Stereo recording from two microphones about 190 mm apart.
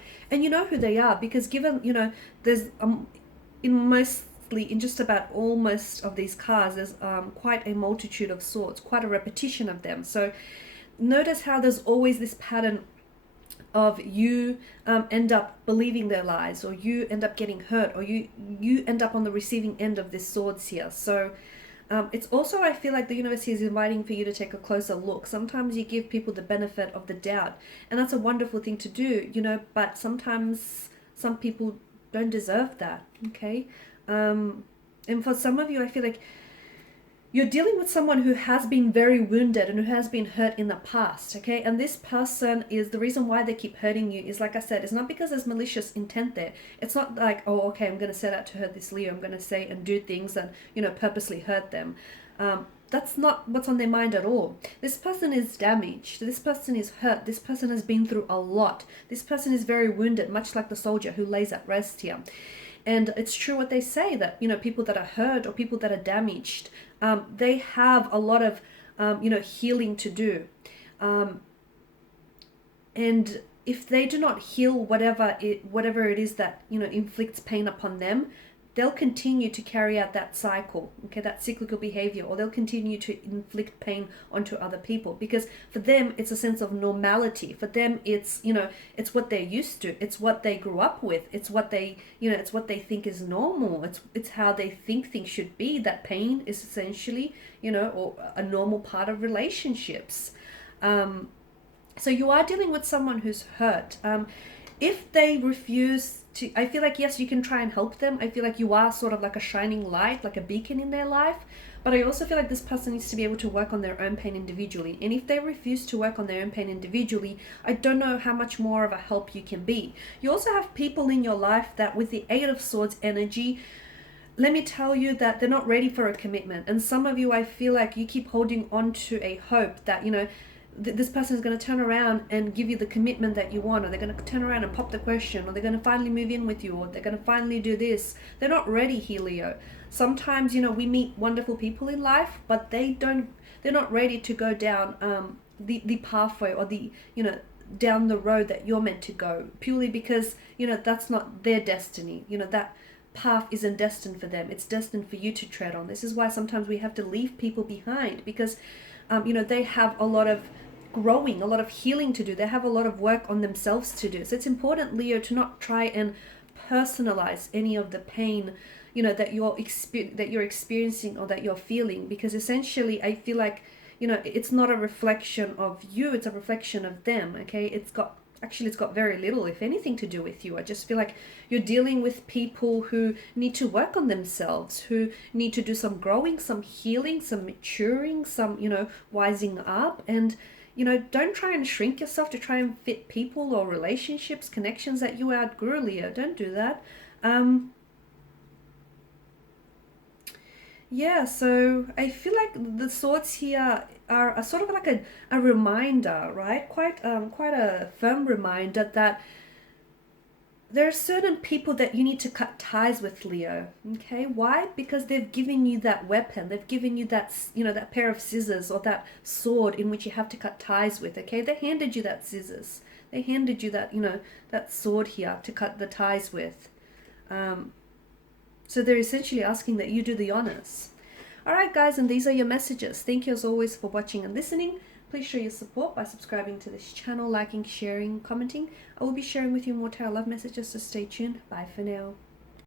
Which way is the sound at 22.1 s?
50° right (ahead or behind).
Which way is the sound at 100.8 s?
50° right (ahead or behind).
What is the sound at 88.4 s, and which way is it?
Speech, 50° right (ahead or behind).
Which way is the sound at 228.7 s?
50° right (ahead or behind).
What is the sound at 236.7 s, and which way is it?
Speech, 55° right (ahead or behind).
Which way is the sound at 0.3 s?
50° right (ahead or behind).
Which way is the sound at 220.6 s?
50° right (ahead or behind).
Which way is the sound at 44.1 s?
50° right (ahead or behind).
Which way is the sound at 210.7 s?
50° right (ahead or behind).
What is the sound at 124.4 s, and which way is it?
Speech, 50° right (ahead or behind).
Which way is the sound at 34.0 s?
50° right (ahead or behind).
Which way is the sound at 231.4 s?
50° right (ahead or behind).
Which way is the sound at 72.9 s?
50° right (ahead or behind).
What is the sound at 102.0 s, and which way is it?
Speech, 50° right (ahead or behind).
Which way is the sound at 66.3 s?
50° right (ahead or behind).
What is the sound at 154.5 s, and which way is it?
Speech, 50° right (ahead or behind).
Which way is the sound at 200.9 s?
50° right (ahead or behind).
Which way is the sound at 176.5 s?
50° right (ahead or behind).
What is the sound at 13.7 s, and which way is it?
A woman's voice, 50° right (ahead or behind).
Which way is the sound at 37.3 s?
50° right (ahead or behind).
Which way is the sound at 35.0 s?
50° right (ahead or behind).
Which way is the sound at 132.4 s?
50° right (ahead or behind).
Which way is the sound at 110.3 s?
50° right (ahead or behind).